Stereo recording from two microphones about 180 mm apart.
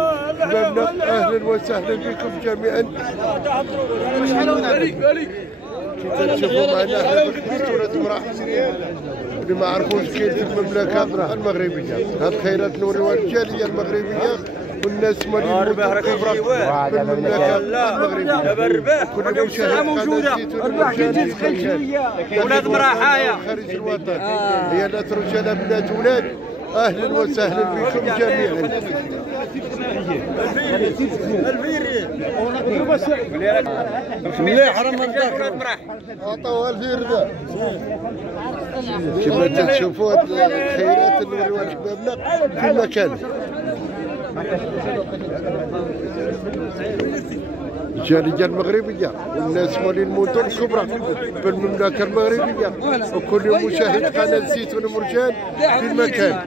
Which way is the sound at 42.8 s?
Centre (ahead or behind).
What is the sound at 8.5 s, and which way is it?
Speech, 55° right (ahead or behind).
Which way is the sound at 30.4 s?
25° left (ahead or behind).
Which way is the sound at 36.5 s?
25° right (ahead or behind).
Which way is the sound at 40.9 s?
40° left (ahead or behind).